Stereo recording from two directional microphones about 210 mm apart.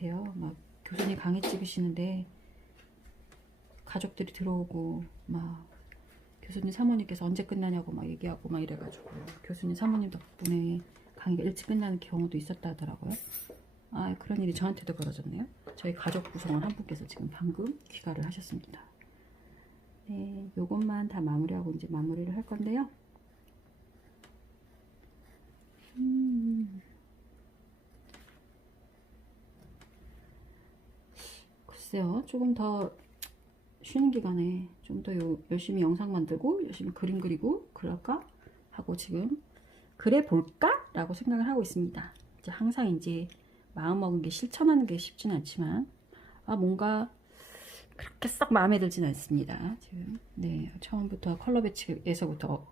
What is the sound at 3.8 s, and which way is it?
Speech, 30° right (ahead or behind).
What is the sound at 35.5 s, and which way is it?
Speech, 30° right (ahead or behind).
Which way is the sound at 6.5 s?
40° right (ahead or behind).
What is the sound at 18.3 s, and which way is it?
Speech, 35° right (ahead or behind).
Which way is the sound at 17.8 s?
40° right (ahead or behind).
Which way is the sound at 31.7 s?
30° right (ahead or behind).